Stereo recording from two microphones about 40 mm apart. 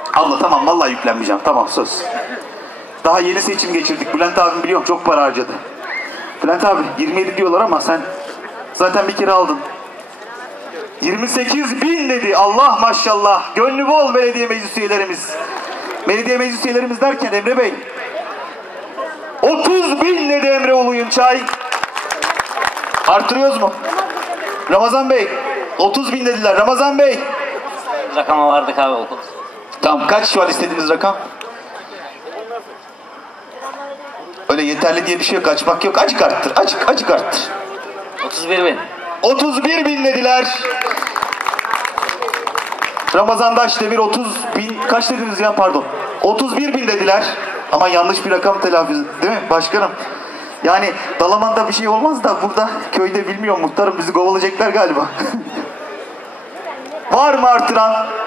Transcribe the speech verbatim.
Abla tamam vallahi yüklenmeyeceğim. Tamam söz. Daha yeni seçim geçirdik. Bülent abim biliyorum çok para harcadı. Bülent abi yirmi yedi diyorlar ama sen zaten bir kere aldın. yirmi sekiz bin dedi. Allah maşallah. Gönlü bol belediye meclis üyelerimiz. Belediye meclis üyelerimiz derken Emre Bey. otuz bin dedi Emre Uluyunçay. Artırıyoruz mu? Ramazan Bey. otuz bin dediler. Ramazan Bey. Rakama vardık abi okul. Tamam kaç şu an istediğiniz rakam? Öyle yeterli diye bir şey yok. Açmak yok. Acık arttır. Acık, acık arttır. otuz bir bin. otuz bir bin dediler. Ramazan Daşdemir otuz bin. Kaç dediniz ya pardon. otuz bir bin dediler. Ama yanlış bir rakam telaffuz değil mi başkanım? Yani Dalaman'da bir şey olmaz da burada köyde bilmiyorum muhtarım bizi kovalayacaklar galiba. Var mı artıran?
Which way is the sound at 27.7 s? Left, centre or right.
Right.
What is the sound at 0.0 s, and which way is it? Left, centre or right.
A man's voice, right.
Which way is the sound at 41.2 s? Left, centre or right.
Left.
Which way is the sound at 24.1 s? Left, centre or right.
Left.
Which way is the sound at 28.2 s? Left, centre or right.
Centre.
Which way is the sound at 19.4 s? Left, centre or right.
Right.